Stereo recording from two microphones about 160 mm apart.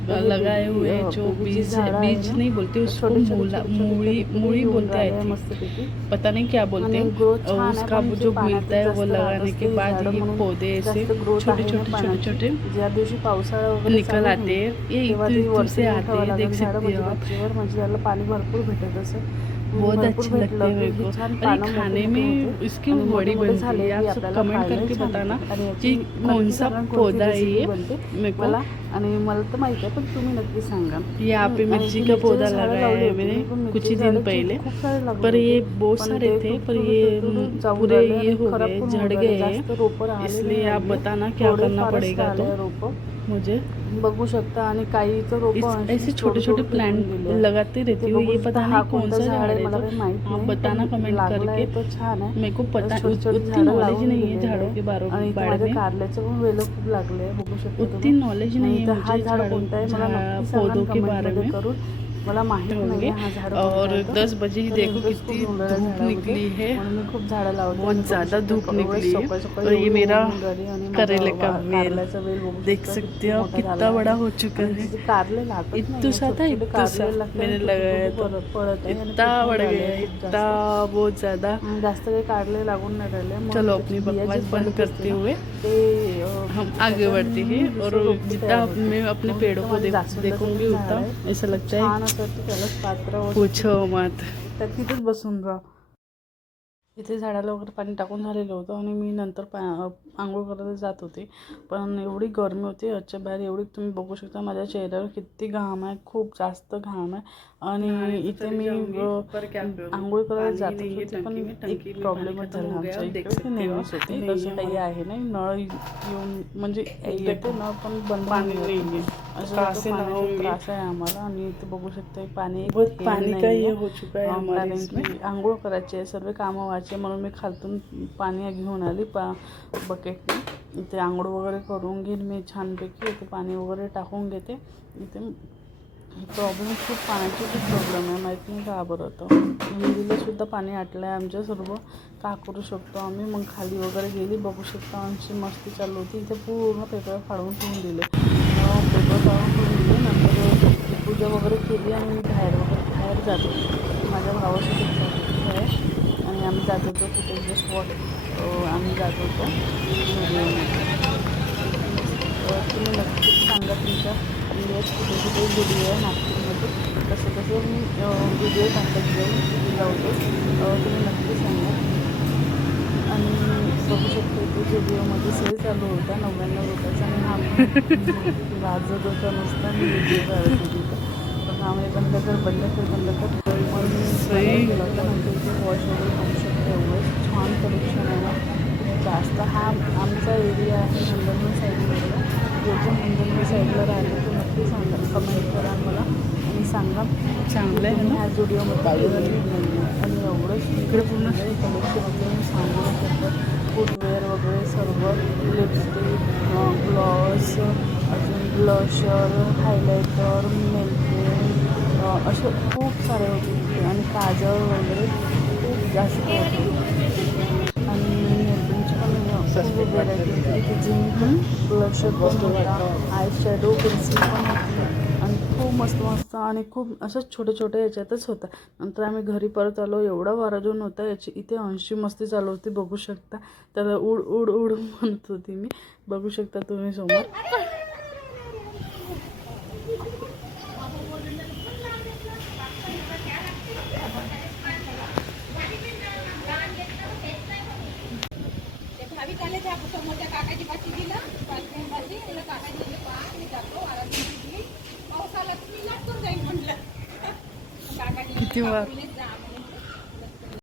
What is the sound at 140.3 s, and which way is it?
Speech, 5° right (ahead or behind).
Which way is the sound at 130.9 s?
10° right (ahead or behind).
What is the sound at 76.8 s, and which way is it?
Speech, 5° right (ahead or behind).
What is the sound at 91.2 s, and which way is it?
Speech, 30° right (ahead or behind).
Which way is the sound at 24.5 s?
Centre (ahead or behind).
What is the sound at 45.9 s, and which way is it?
A woman's voice, centre (ahead or behind).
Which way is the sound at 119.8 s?
5° right (ahead or behind).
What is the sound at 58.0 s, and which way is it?
Speech, 5° right (ahead or behind).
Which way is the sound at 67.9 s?
10° right (ahead or behind).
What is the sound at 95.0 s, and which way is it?
Speech, 5° left (ahead or behind).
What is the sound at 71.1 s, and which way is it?
Speech, 10° right (ahead or behind).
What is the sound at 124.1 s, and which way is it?
A woman's voice, 20° right (ahead or behind).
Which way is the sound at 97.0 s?
Centre (ahead or behind).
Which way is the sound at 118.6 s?
5° right (ahead or behind).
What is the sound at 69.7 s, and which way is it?
Speech, 10° right (ahead or behind).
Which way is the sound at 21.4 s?
5° left (ahead or behind).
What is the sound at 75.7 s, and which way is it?
Speech, 25° right (ahead or behind).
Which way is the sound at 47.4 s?
10° right (ahead or behind).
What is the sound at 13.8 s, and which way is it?
A woman's voice, centre (ahead or behind).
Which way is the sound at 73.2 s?
20° right (ahead or behind).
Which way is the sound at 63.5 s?
Centre (ahead or behind).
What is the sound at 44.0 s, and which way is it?
A woman's voice, 5° left (ahead or behind).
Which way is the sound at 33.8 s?
10° left (ahead or behind).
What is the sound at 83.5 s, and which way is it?
Speech, 15° right (ahead or behind).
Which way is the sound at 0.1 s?
Centre (ahead or behind).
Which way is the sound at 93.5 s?
10° right (ahead or behind).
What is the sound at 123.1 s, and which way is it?
A woman's voice, 25° right (ahead or behind).